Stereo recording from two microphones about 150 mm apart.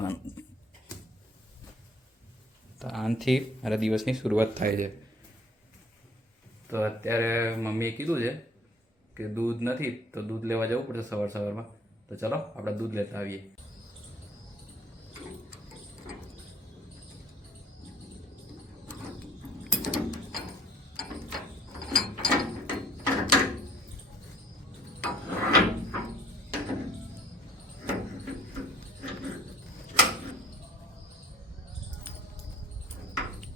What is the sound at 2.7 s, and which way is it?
Speech, centre (ahead or behind).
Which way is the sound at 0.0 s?
15° left (ahead or behind).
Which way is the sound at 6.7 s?
15° right (ahead or behind).